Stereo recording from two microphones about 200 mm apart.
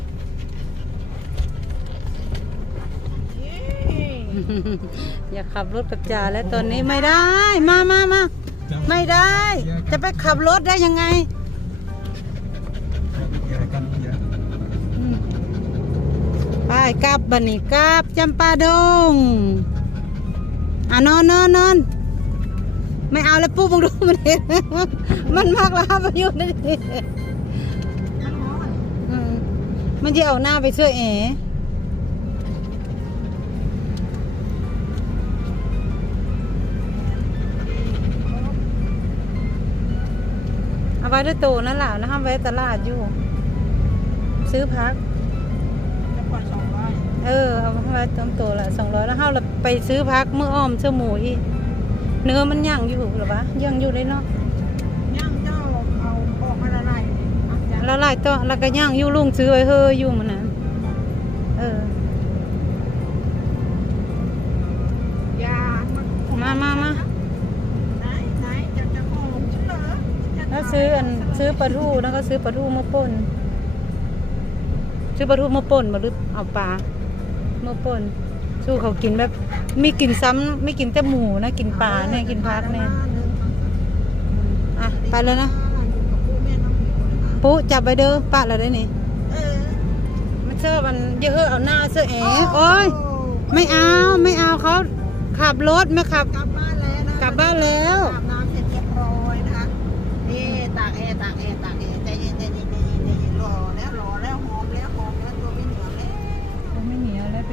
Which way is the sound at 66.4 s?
Centre (ahead or behind).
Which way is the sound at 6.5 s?
5° left (ahead or behind).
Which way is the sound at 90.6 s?
25° right (ahead or behind).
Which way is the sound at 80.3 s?
5° right (ahead or behind).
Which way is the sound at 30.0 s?
20° left (ahead or behind).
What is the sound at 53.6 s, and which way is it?
Speech, 20° right (ahead or behind).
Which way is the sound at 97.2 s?
30° right (ahead or behind).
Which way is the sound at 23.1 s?
50° left (ahead or behind).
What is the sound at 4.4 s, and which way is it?
Speech, 30° left (ahead or behind).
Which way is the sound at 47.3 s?
15° right (ahead or behind).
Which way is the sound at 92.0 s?
25° right (ahead or behind).